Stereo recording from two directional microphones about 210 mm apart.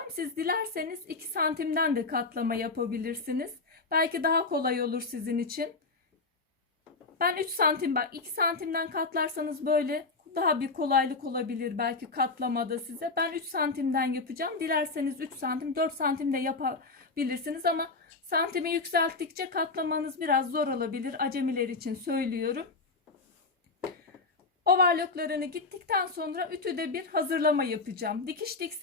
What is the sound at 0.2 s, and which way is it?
A woman's voice, 45° right (ahead or behind).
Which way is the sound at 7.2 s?
45° right (ahead or behind).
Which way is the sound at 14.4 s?
45° right (ahead or behind).